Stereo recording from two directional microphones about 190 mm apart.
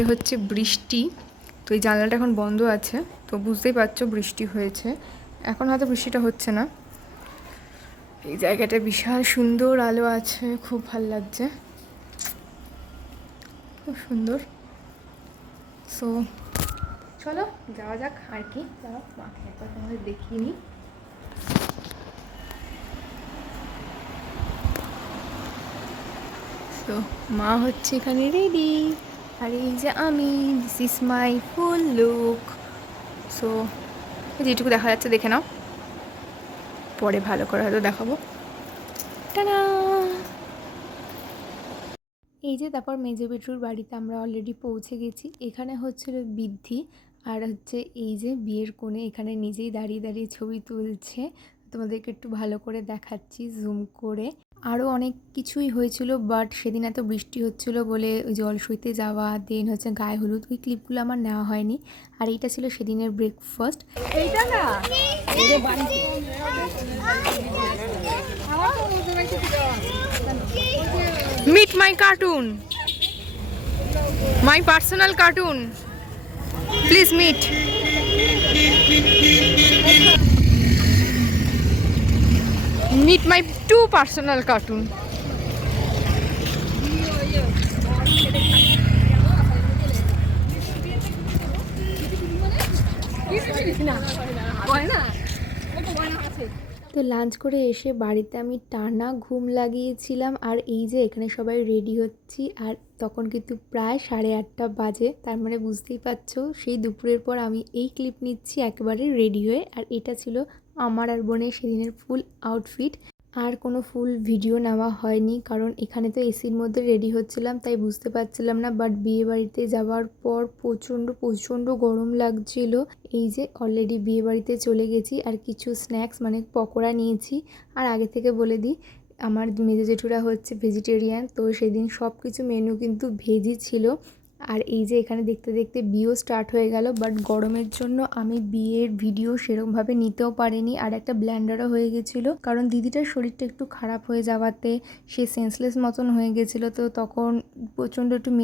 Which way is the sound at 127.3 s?
20° left (ahead or behind).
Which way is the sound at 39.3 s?
5° right (ahead or behind).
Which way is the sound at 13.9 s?
20° right (ahead or behind).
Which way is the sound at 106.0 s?
25° left (ahead or behind).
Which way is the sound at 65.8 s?
20° right (ahead or behind).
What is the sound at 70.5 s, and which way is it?
A child's voice, 40° right (ahead or behind).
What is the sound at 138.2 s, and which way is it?
A woman's voice, 15° left (ahead or behind).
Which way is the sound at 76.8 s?
10° right (ahead or behind).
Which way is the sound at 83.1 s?
Centre (ahead or behind).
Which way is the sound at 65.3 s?
40° right (ahead or behind).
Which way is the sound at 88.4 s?
45° right (ahead or behind).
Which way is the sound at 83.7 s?
10° right (ahead or behind).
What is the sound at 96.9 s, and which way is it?
A woman's voice, 25° left (ahead or behind).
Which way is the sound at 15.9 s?
20° right (ahead or behind).